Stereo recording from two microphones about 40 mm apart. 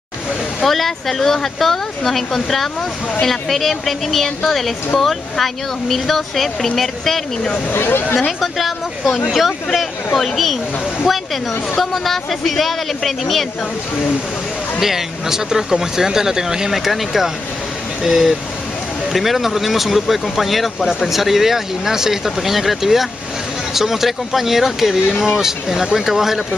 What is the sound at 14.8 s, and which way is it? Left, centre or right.
Speech, centre.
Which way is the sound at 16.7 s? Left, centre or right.
Centre.